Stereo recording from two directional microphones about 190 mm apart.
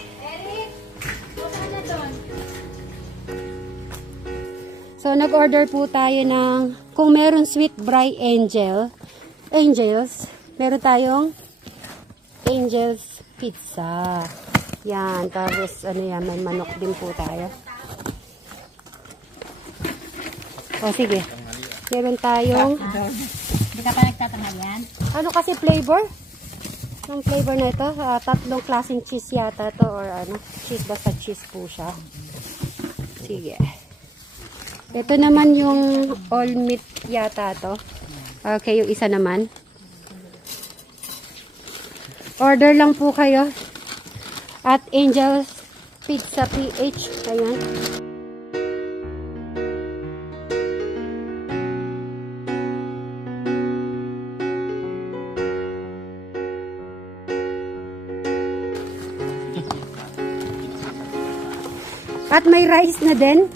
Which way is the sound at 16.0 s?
15° right (ahead or behind).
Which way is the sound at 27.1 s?
15° right (ahead or behind).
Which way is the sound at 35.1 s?
20° right (ahead or behind).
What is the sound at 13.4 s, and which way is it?
Speech, 25° right (ahead or behind).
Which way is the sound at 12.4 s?
25° right (ahead or behind).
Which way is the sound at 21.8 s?
15° right (ahead or behind).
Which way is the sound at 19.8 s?
40° left (ahead or behind).